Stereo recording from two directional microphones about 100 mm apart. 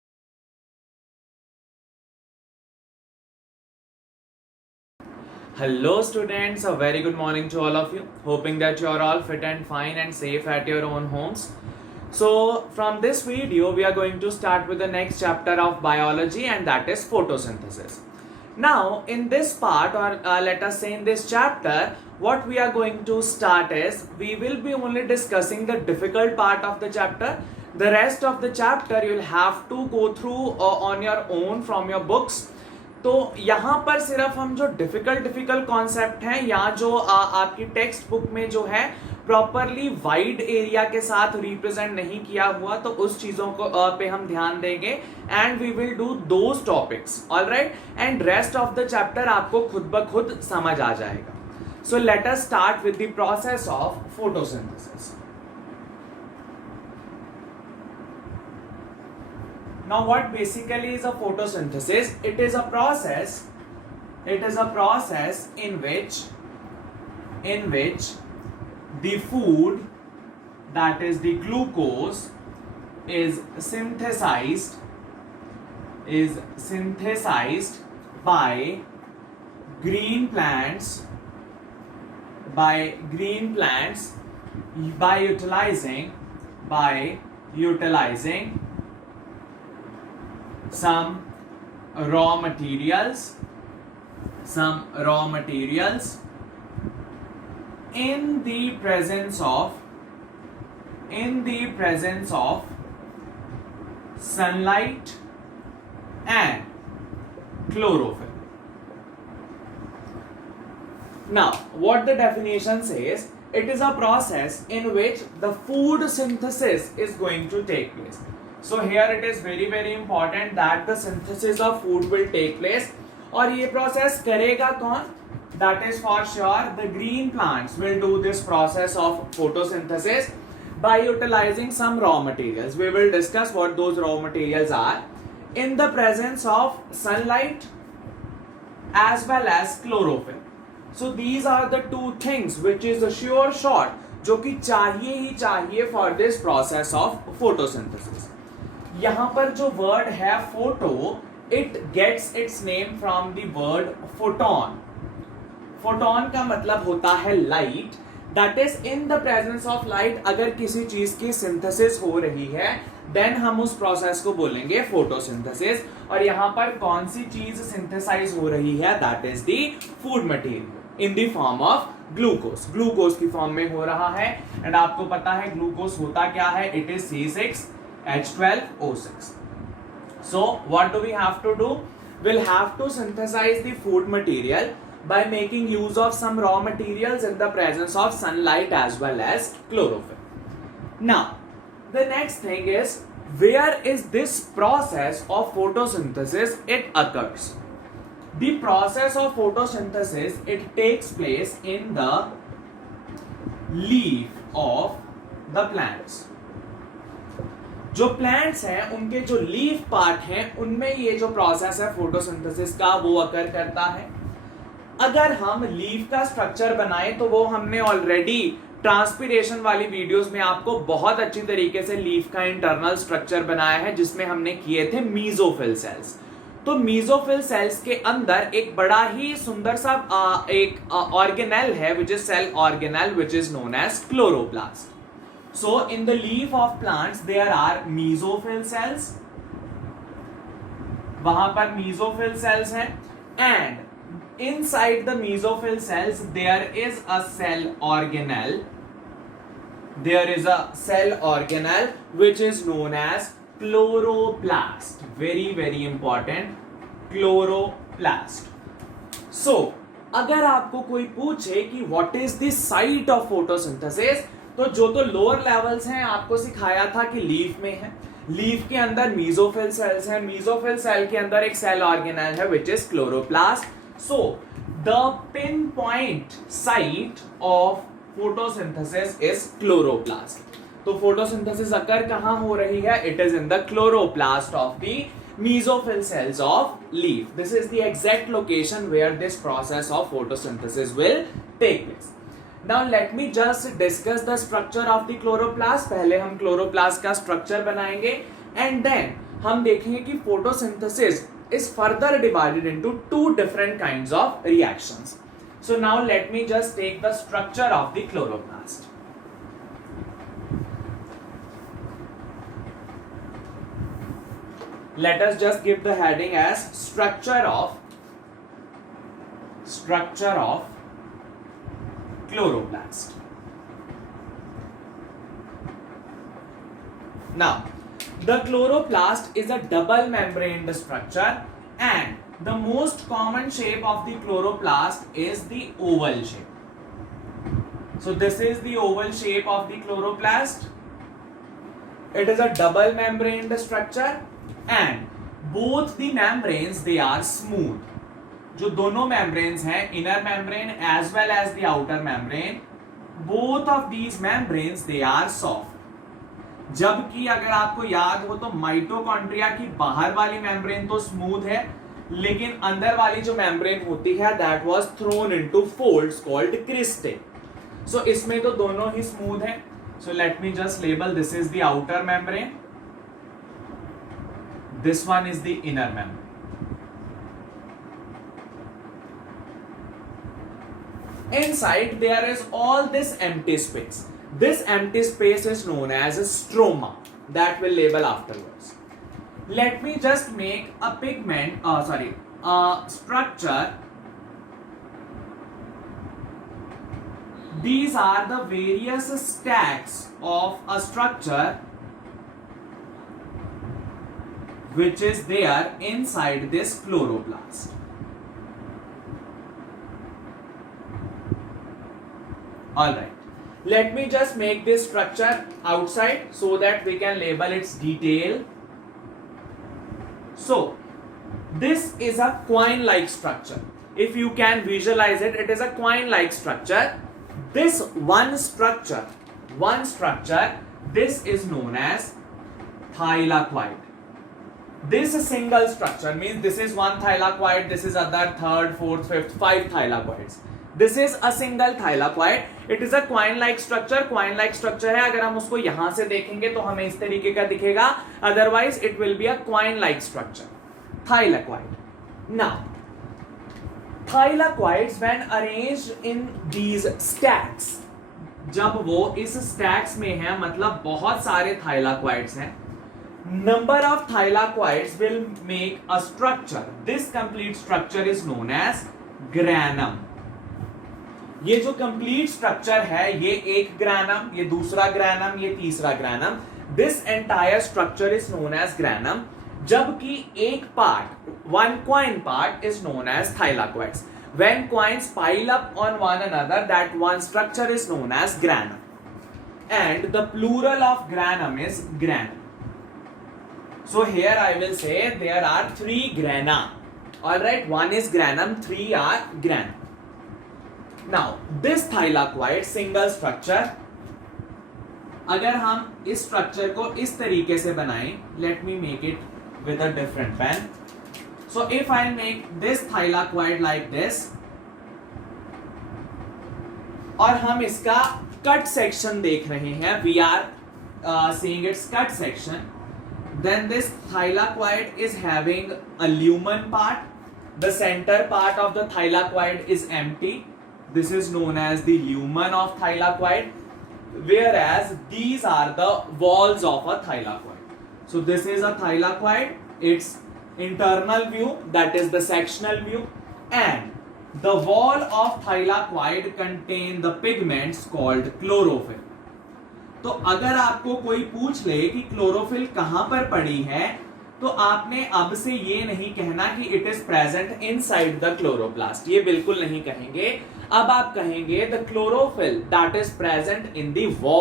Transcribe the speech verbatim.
Hello students, a very good morning to all of you. Hoping that you are all fit and fine and safe at your own homes. So from this video we are going to start with the next chapter of biology, and that is photosynthesis. Now in this part, or uh, let us say in this chapter, what we are going to start is we will be only discussing the difficult part of the chapter. The rest of the chapter you will have to go through uh, on your own from your books. तो यहाँ पर सिर्फ हम जो difficult difficult concept हैं या जो आ, आपकी टेक्स्ट बुक में जो है प्रॉपरली वाइड एरिया के साथ रिप्रेजेंट नहीं किया हुआ, तो उस चीजों को आ, पे हम ध्यान देंगे and we will do those topics, alright, and rest of the chapter आपको खुद ब खुद समझ आ जाएगा. So let us start with the process of photosynthesis. Now what basically is a photosynthesis? It is a process, it is a process in which, in which the food, that is the glucose, is synthesized, is synthesized by green plants, by green plants, by utilizing, by utilizing some raw materials, some raw materials in the presence of, in the presence of sunlight and chlorophyll. Now, what the definition says, it is a process in which the food synthesis is going to take place. So here it is very very important that the synthesis of food will take place. और ये process करेगा कौन? That is for sure the green plants will do this process of photosynthesis by utilizing some raw materials. We will discuss what those raw materials are in the presence of sunlight as well as chlorophyll. So these are the two things which is a sure shot जो कि चाहिए ही चाहिए for this process of photosynthesis. यहाँ पर जो word है photo, it gets it's name from the word photon. Photon का मतलब होता है light. That is in the presence of light अगर किसी चीज की सिंथेसिस हो रही है देन हम उस प्रोसेस को बोलेंगे फोटोसिंथेसिस. और यहाँ पर कौन सी चीज सिंथेसाइज हो रही है? That is the food material in the form of glucose. Glucose की फॉर्म में हो रहा है. एंड आपको पता है ग्लूकोज होता क्या है? It is C six H twelve O six. So what do we have to do? We'll have to synthesize the food material by making use of some raw materials in the presence of sunlight as well as chlorophyll. Now the next thing is, where is this process of photosynthesis it occurs? The process of photosynthesis it takes place in the leaf of the plants. जो plants हैं उनके जो leaf part हैं उनमें ये जो process है photosynthesis का वो अकर करता है. अगर हम लीफ का स्ट्रक्चर बनाएं तो वो हमने ऑलरेडी ट्रांसपिरेशन वाली वीडियोस में आपको बहुत अच्छी तरीके से लीफ का इंटरनल स्ट्रक्चर बनाया है जिसमें हमने किए थे मीजोफिल सेल्स. तो मीजोफिल सेल्स के अंदर एक बड़ा ही सुंदर सा आ, एक ऑर्गेनेल है which is cell organelle which is known as chloroplast. So in the leaf of plants there are mesophyll cells, वहां पर mesophyll cells हैं, and inside the mesophyll cells there is a cell organelle, there is a cell organelle which is known as chloroplast. Very very important, chloroplast. So अगर आपको कोई पूछे कि what is the site of photosynthesis, तो जो तो lower levels हैं आपको सिखाया था कि लीफ में है. लीफ के अंदर मीजोफिल सेल्स हैं. मीजोफिल सेल के अंदर एक सेल ऑर्गेनेल है which is chloroplast. So the pin point site of photosynthesis is chloroplast. तो फोटोसिंथेसिस अकर कहां हो रही है? It is in the chloroplast of the mesophyll cells of leaf. This is the exact location where this process of photosynthesis will take place. Now let me just discuss the structure of the chloroplast. पहले हम chloroplast का structure बनाएंगे and then हम देखेंगे कि photosynthesis is further divided into two different kinds of reactions. So now let me just take the structure of the chloroplast. Let us just give the heading as structure of structure of chloroplast. Now, the chloroplast is a double membraned structure and the most common shape of the chloroplast is the oval shape. So this is the oval shape of the chloroplast. It is a double membraned structure and both the membranes they are smooth. जो दोनों membranes हैं, inner membrane as well as the outer membrane, both of these membranes they are soft. जबकि अगर आपको याद हो तो mitochondria की बाहर वाली membrane तो smooth है, लेकिन अंदर वाली जो membrane होती है that was thrown into folds called cristae. So इसमें तो दोनों ही smooth है. So let me just label this is the outer membrane. This one is the inner membrane. Inside there is all this empty space. This empty space is known as a stroma that we'll label afterwards. Let me just make a pigment, uh, sorry, a structure. These are the various stacks of a structure which is there inside this chloroplast. Alright, let me just make this structure outside so that we can label its detail. So, this is a coin-like structure. If you can visualize it, it is a coin-like structure. This one structure, one structure, this is known as thylakoid. This single structure means this is one thylakoid, this is other, third, fourth, fifth, five thylakoids. This is a single thylakoid. It is a coin-like structure. Coin-like structure है. अगर हम उसको यहाँ से देखेंगे तो हमें इस तरीके का दिखेगा. Otherwise, it will be a coin-like structure. Thylakoid. Now, thylakoids when arranged in these stacks, जब वो इस stacks में है, मतलब बहुत सारे thylakoids हैं. Number of thylakoids will make a structure. This complete structure is known as granum. ये जो कंप्लीट स्ट्रक्चर है, ये एक ग्रैनम, ये दूसरा ग्रैनम, ये तीसरा granum, this entire structure is known as granum. जबकि एक part, one coin part is known as thylakoids. When coins pile up on one another, that one structure is known as granum. And the plural of granum is granum. So here I will say there are three grana. Alright, one is granum, three are granum. Now, this thylakoid single structure, अगर हम इस structure को इस तरीके से बनाएं, let me make it with a different pen. So if I make this thylakoid like this, और हम इसका cut section देख रहे हैं, we are uh, seeing its cut section, then this thylakoid is having a lumen part. The center part of the thylakoid is empty. This is known as the lumen of thylakoid, whereas these are the walls of a thylakoid. So this is a thylakoid, its internal view, that is the sectional view, and the wall of thylakoid contain the pigments called chlorophyll. तो अगर आपको कोई पूछ ले कि chlorophyll कहां पर पड़ी है, तो आपने अब से ये नहीं कहना कि it is present inside the chloroplast. ये बिल्कुल नहीं कहेंगे. अब आप कहेंगे the chlorophyll that is present in the wall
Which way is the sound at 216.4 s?
40° left (ahead or behind).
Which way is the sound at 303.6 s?
20° right (ahead or behind).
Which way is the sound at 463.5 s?
25° left (ahead or behind).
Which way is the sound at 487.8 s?
35° left (ahead or behind).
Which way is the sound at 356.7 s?
30° left (ahead or behind).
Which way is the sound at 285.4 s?
45° left (ahead or behind).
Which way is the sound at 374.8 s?
5° right (ahead or behind).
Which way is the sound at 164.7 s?
75° left (ahead or behind).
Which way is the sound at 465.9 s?
Centre (ahead or behind).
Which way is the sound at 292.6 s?
30° left (ahead or behind).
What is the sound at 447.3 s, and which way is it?
Speech, 20° left (ahead or behind).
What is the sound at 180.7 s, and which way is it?
Speech, centre (ahead or behind).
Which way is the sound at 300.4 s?
40° right (ahead or behind).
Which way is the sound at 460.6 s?
Centre (ahead or behind).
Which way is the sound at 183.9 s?
40° left (ahead or behind).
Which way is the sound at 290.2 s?
50° left (ahead or behind).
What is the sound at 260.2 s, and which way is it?
Speech, 65° left (ahead or behind).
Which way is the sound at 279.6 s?
55° left (ahead or behind).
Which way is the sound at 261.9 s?
40° left (ahead or behind).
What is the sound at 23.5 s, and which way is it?
Speech, 5° left (ahead or behind).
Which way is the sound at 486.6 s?
20° left (ahead or behind).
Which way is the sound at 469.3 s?
5° left (ahead or behind).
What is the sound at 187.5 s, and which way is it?
Speech, 40° left (ahead or behind).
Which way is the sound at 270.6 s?
5° left (ahead or behind).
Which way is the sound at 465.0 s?
20° left (ahead or behind).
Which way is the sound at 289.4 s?
35° left (ahead or behind).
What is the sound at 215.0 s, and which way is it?
Speech, 75° left (ahead or behind).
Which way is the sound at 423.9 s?
20° left (ahead or behind).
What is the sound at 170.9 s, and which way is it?
Speech, 90° left.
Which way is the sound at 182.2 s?
50° left (ahead or behind).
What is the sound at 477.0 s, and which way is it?
A woman's voice, 5° left (ahead or behind).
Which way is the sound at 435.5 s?
35° left (ahead or behind).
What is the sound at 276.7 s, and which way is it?
Speech, centre (ahead or behind).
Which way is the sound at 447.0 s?
10° left (ahead or behind).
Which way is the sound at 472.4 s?
30° left (ahead or behind).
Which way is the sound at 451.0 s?
35° left (ahead or behind).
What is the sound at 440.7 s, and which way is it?
A man's voice, 20° left (ahead or behind).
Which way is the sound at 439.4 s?
50° left (ahead or behind).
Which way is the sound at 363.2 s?
50° left (ahead or behind).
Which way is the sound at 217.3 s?
10° left (ahead or behind).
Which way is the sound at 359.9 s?
10° left (ahead or behind).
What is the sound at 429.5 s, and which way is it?
Speech, 15° left (ahead or behind).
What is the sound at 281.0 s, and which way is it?
Speech, 60° left (ahead or behind).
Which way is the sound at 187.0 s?
25° left (ahead or behind).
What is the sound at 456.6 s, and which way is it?
Music, 35° left (ahead or behind).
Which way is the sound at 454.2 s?
25° left (ahead or behind).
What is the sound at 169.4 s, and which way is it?
Speech, 85° left.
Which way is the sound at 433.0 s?
5° right (ahead or behind).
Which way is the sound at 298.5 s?
45° right (ahead or behind).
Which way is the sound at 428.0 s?
35° left (ahead or behind).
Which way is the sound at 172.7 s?
30° left (ahead or behind).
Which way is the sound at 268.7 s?
35° left (ahead or behind).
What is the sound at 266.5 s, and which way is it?
Speech, 45° left (ahead or behind).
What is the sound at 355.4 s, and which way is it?
A man's voice, 30° left (ahead or behind).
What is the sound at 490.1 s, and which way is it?
Speech, 55° left (ahead or behind).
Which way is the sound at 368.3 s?
35° left (ahead or behind).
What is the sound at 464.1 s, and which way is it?
Speech, 45° left (ahead or behind).